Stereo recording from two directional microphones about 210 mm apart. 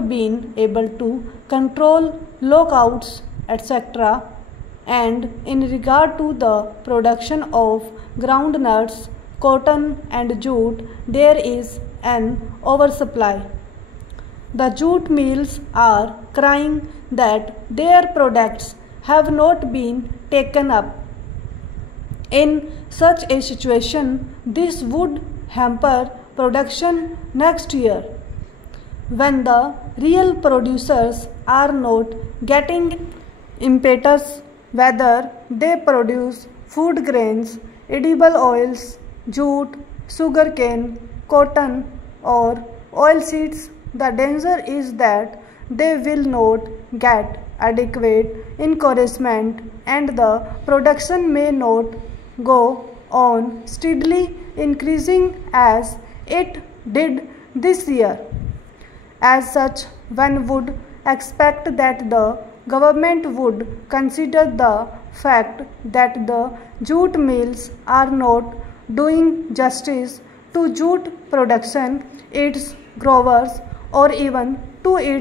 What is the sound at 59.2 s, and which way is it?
A woman's voice, 15° left (ahead or behind).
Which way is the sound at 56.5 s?
20° left (ahead or behind).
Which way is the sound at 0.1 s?
25° left (ahead or behind).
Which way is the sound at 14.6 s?
20° left (ahead or behind).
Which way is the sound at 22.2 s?
25° left (ahead or behind).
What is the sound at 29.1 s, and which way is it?
A woman's voice, 25° left (ahead or behind).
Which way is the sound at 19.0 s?
25° left (ahead or behind).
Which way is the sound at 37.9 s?
15° left (ahead or behind).